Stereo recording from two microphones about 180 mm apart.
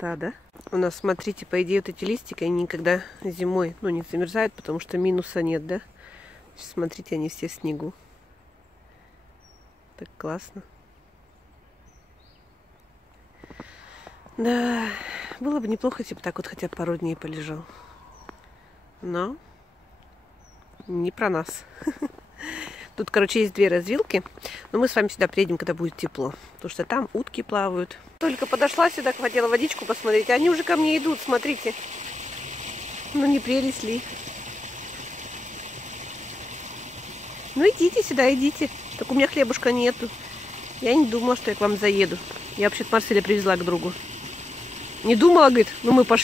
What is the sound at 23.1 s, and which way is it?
Speech, centre (ahead or behind).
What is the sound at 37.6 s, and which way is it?
Speech, 5° right (ahead or behind).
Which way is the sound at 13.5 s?
5° right (ahead or behind).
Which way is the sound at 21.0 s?
Centre (ahead or behind).